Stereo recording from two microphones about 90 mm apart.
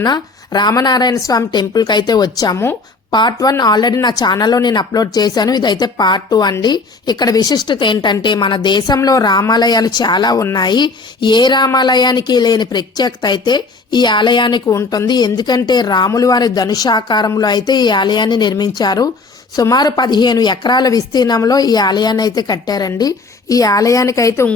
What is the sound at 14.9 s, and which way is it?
A woman's voice, 50° left (ahead or behind).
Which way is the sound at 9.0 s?
40° left (ahead or behind).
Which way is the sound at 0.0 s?
50° left (ahead or behind).